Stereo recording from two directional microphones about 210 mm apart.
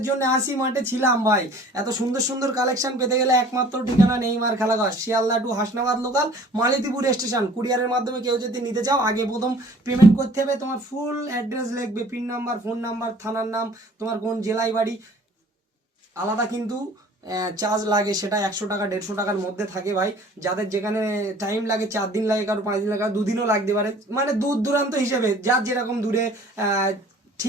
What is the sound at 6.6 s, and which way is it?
Speech, 20° right (ahead or behind).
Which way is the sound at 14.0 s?
15° right (ahead or behind).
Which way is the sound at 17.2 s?
15° right (ahead or behind).